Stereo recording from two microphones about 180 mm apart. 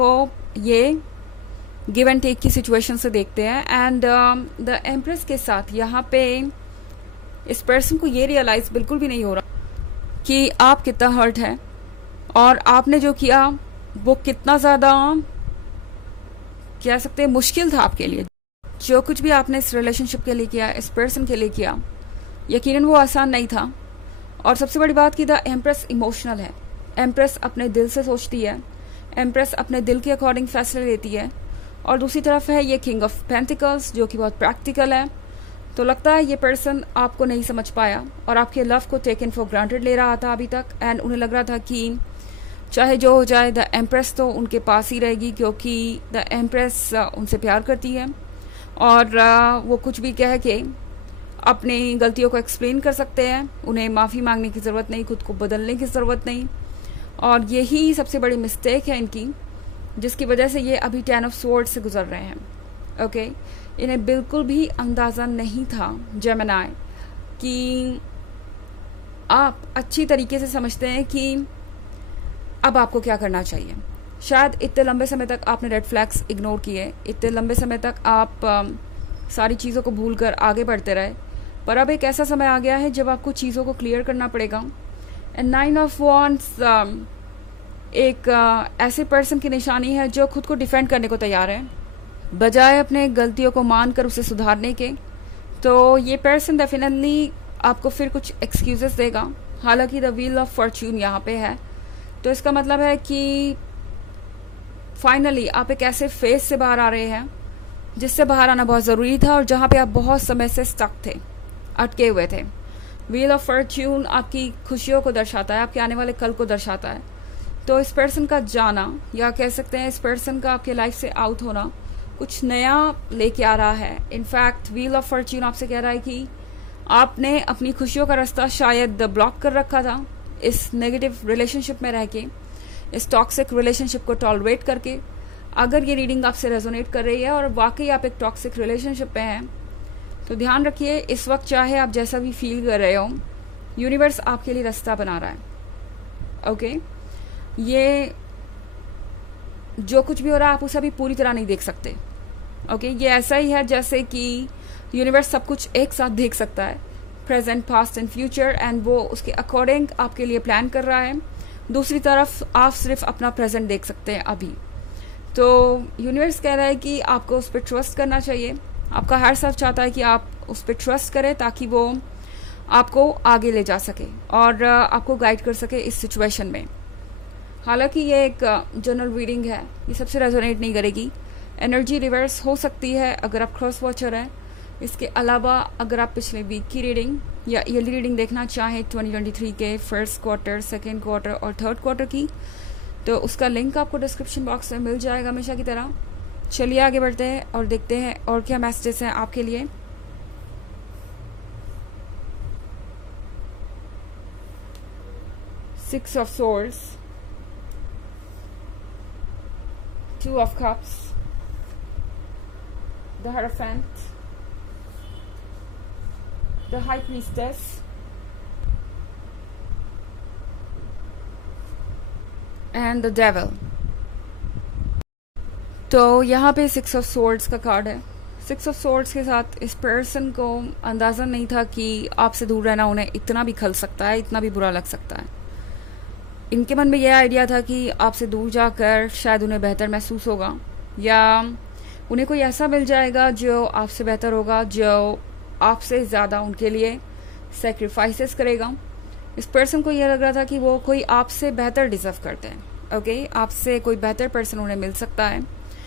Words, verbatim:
तो ये give and take की सिचुएशन से देखते हैं। एंड द एम्प्रेस के साथ यहाँ पे इस पर्सन को ये रियलाइज बिल्कुल भी नहीं हो रहा कि आप कितना हर्ट है और आपने जो किया वो कितना ज़्यादा कह सकते हैं मुश्किल था आपके लिए। जो कुछ भी आपने इस रिलेशनशिप के लिए किया, इस पर्सन के लिए किया, यकीनन वो आसान नहीं था। और सबसे बड़ी बात की द एम्प्रेस इमोशनल है। एम्प्रेस अपने दिल से सोचती है, एम्प्रेस अपने दिल के अकॉर्डिंग फैसले लेती है। और दूसरी तरफ है ये किंग ऑफ पेंटिकल्स जो कि बहुत प्रैक्टिकल है। तो लगता है ये पर्सन आपको नहीं समझ पाया और आपके लव को टेकन फॉर ग्रांटेड ले रहा था अभी तक। एंड उन्हें लग रहा था कि चाहे जो हो जाए द एम्प्रेस तो उनके पास ही रहेगी, क्योंकि द एम्प्रेस उनसे प्यार करती है और वो कुछ भी कह के अपनी गलतियों को एक्सप्लेन कर सकते हैं। उन्हें माफ़ी मांगने की ज़रूरत नहीं, खुद को बदलने की ज़रूरत नहीं। और यही सबसे बड़ी मिस्टेक है इनकी, जिसकी वजह से ये अभी टेन ऑफ स्वॉर्ड से गुजर रहे हैं। ओके, इन्हें बिल्कुल भी अंदाज़ा नहीं था जेमिनी कि आप अच्छी तरीके से समझते हैं कि अब आपको क्या करना चाहिए। शायद इतने लंबे समय तक आपने रेड फ्लैग्स इग्नोर किए, इतने लंबे समय तक आप आ, सारी चीज़ों को भूल कर आगे बढ़ते रहे, पर अब एक ऐसा समय आ गया है जब आपको चीज़ों को क्लियर करना पड़ेगा। एंड नाइन ऑफ वॉन्ड्स एक आ, ऐसे पर्सन की निशानी है जो खुद को डिफेंड करने को तैयार है बजाय अपने गलतियों को मानकर उसे सुधारने के। तो ये पर्सन डेफिनेटली आपको फिर कुछ एक्सक्यूजेस देगा। हालांकि द व्हील ऑफ फॉर्च्यून यहाँ पे है, तो इसका मतलब है कि फाइनली आप एक ऐसे फेज से बाहर आ रहे हैं जिससे बाहर आना बहुत ज़रूरी था और जहाँ पे आप बहुत समय से स्टक थे, अटके हुए थे। व्हील ऑफ फॉर्च्यून आपकी खुशियों को दर्शाता है, आपके आने वाले कल को दर्शाता है। तो इस पर्सन का जाना, या कह सकते हैं इस पर्सन का आपके लाइफ से आउट होना, कुछ नया लेके आ रहा है। इनफैक्ट व्हील ऑफ फॉर्च्यून आपसे कह रहा है कि आपने अपनी खुशियों का रास्ता शायद ब्लॉक कर रखा था इस नेगेटिव रिलेशनशिप में रह के, इस टॉक्सिक रिलेशनशिप को टॉलरेट करके। अगर ये रीडिंग आपसे रेजोनेट कर रही है और वाकई आप एक टॉक्सिक रिलेशनशिप में हैं, तो ध्यान रखिए इस वक्त चाहे आप जैसा भी फील कर रहे हो, यूनिवर्स आपके लिए रास्ता बना रहा है। ओके, ये जो कुछ भी हो रहा है आप उसे अभी पूरी तरह नहीं देख सकते। ओके, ये ऐसा ही है जैसे कि यूनिवर्स सब कुछ एक साथ देख सकता है, present, past and future, and वो उसके अकॉर्डिंग आपके लिए प्लान कर रहा है। दूसरी तरफ आप सिर्फ अपना प्रेजेंट देख सकते हैं अभी। तो यूनिवर्स कह रहा है कि आपको उस पर ट्रस्ट करना चाहिए। आपका हर सेल्फ चाहता है कि आप उस पर ट्रस्ट करें ताकि वो आपको आगे ले जा सके और आपको गाइड कर सके इस सिचुएशन में। हालांकि ये एक जनरल रीडिंग है, ये सबसे रेजोनेट नहीं करेगी। एनर्जी रिवर्स हो सकती है अगर आप क्रॉस वॉचर हैं। इसके अलावा अगर आप पिछले वीक की रीडिंग या ईयरली रीडिंग देखना चाहें ट्वेंटी ट्वेंटी थ्री के फर्स्ट क्वार्टर, सेकेंड क्वार्टर और थर्ड क्वार्टर की, तो उसका लिंक आपको डिस्क्रिप्शन बॉक्स में मिल जाएगा हमेशा की तरह। चलिए आगे बढ़ते हैं और देखते हैं और क्या मैसेजेस हैं आपके लिए। Six of swords, two of cups, the hierophant, the high priestess, and the devil. तो यहाँ पे सिक्स ऑफ सोर्ड्स का कार्ड है। सिक्स ऑफ सोर्ड्स के साथ इस पर्सन को अंदाज़ा नहीं था कि आपसे दूर रहना उन्हें इतना भी खल सकता है, इतना भी बुरा लग सकता है। इनके मन में यह आइडिया था कि आपसे दूर जाकर शायद उन्हें बेहतर महसूस होगा या उन्हें कोई ऐसा मिल जाएगा जो आपसे बेहतर होगा, जो आपसे ज़्यादा उनके लिए सेक्रीफाइसेस करेगा। इस पर्सन को यह लग रहा था कि वो कोई आपसे बेहतर डिजर्व करते हैं। ओके, आपसे कोई बेहतर पर्सन उन्हें मिल सकता है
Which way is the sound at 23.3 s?
60° left (ahead or behind).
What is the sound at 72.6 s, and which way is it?
A woman's voice, 60° left (ahead or behind).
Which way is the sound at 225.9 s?
60° left (ahead or behind).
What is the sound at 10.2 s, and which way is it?
A woman's voice, 60° left (ahead or behind).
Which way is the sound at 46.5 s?
60° left (ahead or behind).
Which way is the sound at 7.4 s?
55° left (ahead or behind).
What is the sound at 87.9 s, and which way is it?
A woman's voice, 60° left (ahead or behind).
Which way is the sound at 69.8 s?
60° left (ahead or behind).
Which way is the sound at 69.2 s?
60° left (ahead or behind).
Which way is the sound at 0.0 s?
60° left (ahead or behind).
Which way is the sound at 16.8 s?
60° left (ahead or behind).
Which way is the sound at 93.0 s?
60° left (ahead or behind).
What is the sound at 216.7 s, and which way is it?
A woman's voice, 40° left (ahead or behind).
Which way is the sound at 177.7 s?
55° left (ahead or behind).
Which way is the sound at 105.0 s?
60° left (ahead or behind).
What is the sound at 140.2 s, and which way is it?
A woman's voice, 60° left (ahead or behind).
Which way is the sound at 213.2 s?
40° left (ahead or behind).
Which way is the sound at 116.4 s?
55° left (ahead or behind).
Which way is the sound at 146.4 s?
60° left (ahead or behind).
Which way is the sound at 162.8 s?
55° left (ahead or behind).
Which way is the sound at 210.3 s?
45° left (ahead or behind).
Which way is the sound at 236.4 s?
60° left (ahead or behind).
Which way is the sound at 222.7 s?
65° left (ahead or behind).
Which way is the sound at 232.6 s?
60° left (ahead or behind).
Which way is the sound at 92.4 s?
55° left (ahead or behind).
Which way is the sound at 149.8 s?
55° left (ahead or behind).